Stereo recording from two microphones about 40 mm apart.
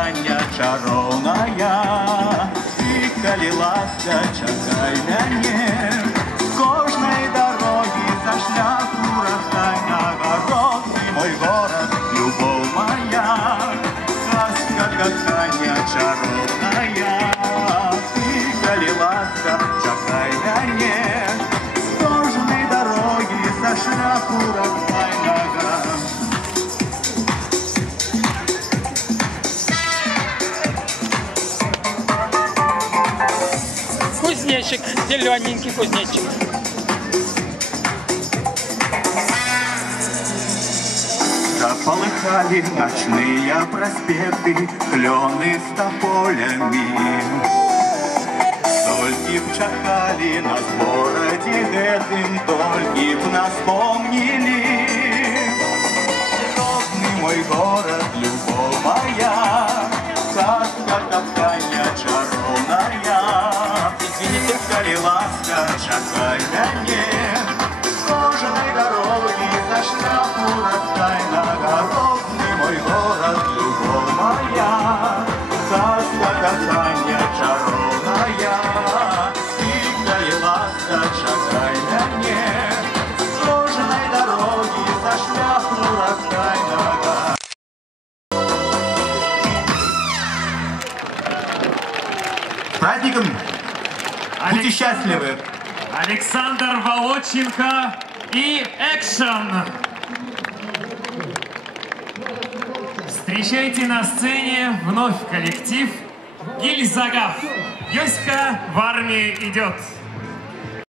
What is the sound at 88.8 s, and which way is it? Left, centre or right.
Music, right.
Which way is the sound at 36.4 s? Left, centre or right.
Left.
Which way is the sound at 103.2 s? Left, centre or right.
Centre.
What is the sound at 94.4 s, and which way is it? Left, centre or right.
A man's voice, right.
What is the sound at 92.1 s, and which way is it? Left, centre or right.
Applause, centre.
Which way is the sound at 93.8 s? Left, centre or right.
Centre.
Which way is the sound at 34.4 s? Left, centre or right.
Centre.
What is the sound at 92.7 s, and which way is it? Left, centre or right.
Speech, centre.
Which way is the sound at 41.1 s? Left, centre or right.
Centre.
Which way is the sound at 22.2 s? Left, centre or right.
Left.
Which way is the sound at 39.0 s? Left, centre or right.
Centre.